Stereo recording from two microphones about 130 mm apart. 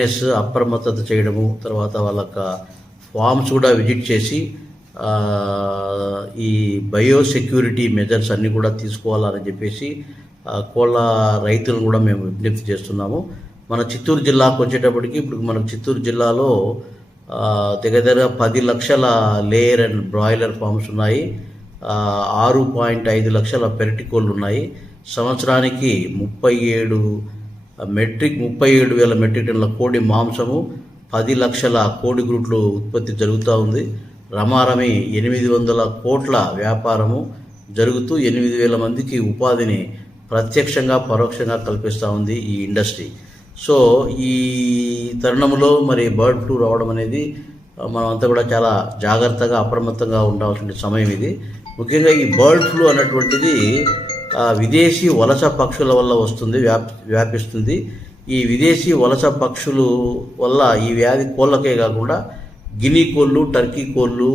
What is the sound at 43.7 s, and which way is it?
Mantra, 5° left (ahead or behind).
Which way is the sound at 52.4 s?
5° left (ahead or behind).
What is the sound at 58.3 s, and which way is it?
Mantra, 5° left (ahead or behind).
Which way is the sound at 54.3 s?
5° left (ahead or behind).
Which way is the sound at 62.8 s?
5° left (ahead or behind).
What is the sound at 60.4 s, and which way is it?
A man's voice, 5° left (ahead or behind).